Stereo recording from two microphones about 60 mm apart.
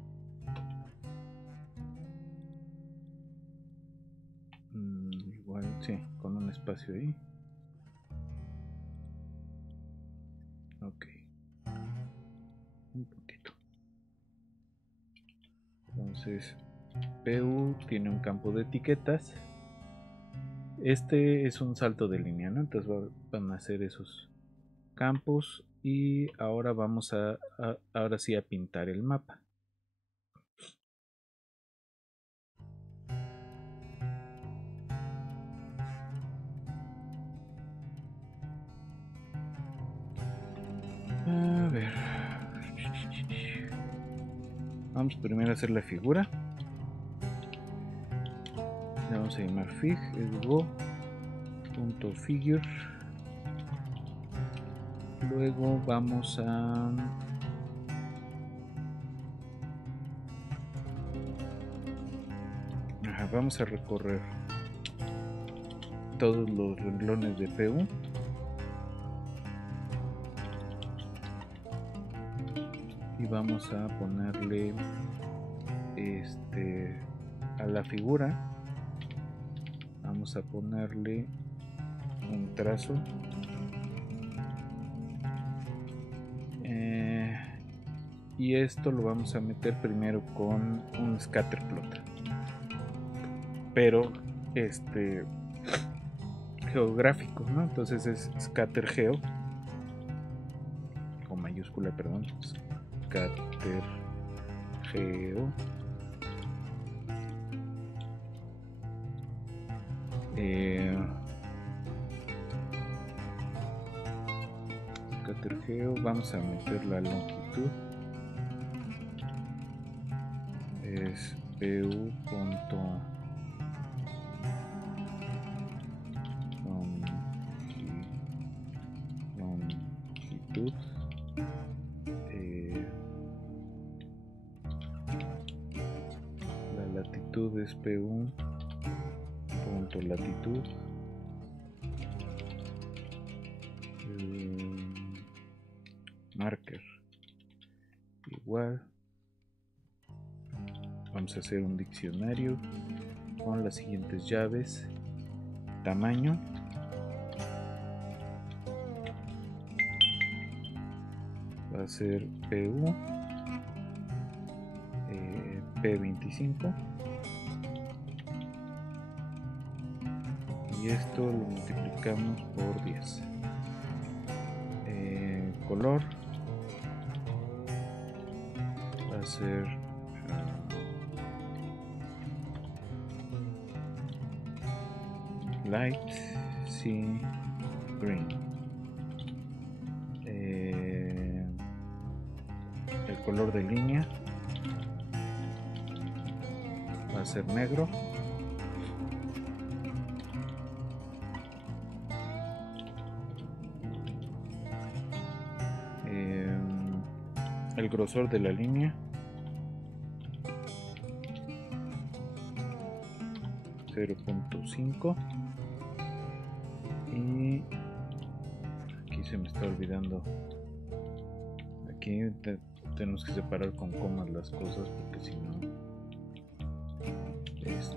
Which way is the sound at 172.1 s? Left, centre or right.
Centre.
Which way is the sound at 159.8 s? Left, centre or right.
Centre.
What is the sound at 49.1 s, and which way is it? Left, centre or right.
Speech, centre.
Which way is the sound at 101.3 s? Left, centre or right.
Centre.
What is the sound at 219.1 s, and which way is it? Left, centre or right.
Speech, centre.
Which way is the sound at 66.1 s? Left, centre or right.
Centre.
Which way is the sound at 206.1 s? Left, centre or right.
Centre.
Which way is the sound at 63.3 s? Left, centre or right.
Centre.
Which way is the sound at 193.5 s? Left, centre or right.
Centre.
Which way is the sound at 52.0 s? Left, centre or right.
Centre.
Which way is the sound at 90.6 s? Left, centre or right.
Right.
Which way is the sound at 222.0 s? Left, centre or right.
Centre.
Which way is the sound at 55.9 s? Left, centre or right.
Centre.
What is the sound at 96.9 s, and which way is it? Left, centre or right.
Speech, centre.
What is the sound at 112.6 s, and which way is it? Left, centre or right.
Music, right.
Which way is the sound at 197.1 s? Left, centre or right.
Centre.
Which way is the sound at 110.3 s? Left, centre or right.
Centre.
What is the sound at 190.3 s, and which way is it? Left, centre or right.
Music, centre.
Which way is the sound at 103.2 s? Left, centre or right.
Centre.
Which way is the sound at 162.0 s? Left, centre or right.
Centre.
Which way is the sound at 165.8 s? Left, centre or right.
Centre.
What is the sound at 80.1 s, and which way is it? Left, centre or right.
Speech, centre.